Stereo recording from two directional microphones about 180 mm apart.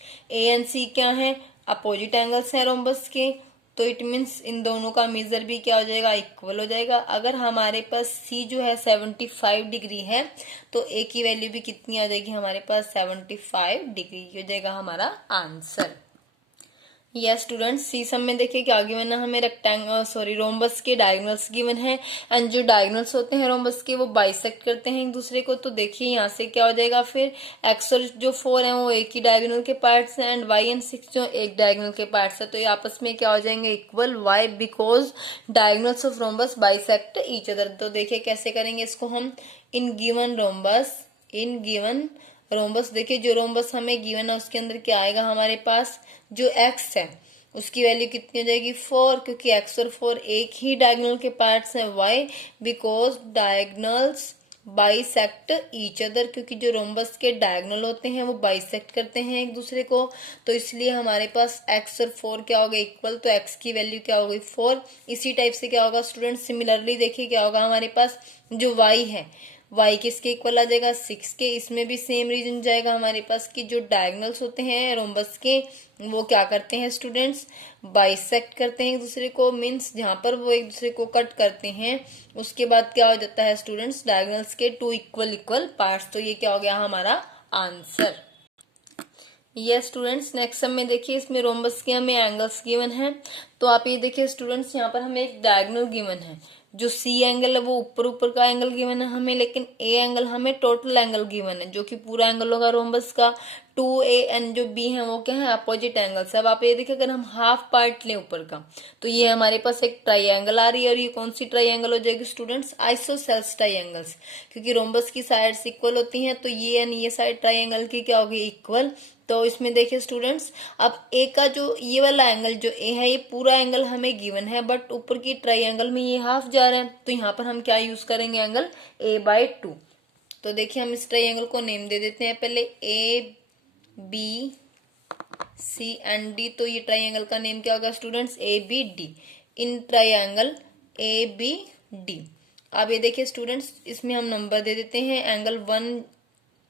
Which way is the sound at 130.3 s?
40° left (ahead or behind).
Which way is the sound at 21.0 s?
35° left (ahead or behind).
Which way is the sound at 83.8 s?
45° left (ahead or behind).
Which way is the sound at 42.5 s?
45° left (ahead or behind).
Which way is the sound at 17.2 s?
30° left (ahead or behind).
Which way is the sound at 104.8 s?
30° left (ahead or behind).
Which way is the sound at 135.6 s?
50° left (ahead or behind).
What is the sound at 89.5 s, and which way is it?
Speech, 30° left (ahead or behind).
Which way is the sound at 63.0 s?
50° left (ahead or behind).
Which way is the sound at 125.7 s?
35° left (ahead or behind).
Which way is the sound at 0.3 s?
35° left (ahead or behind).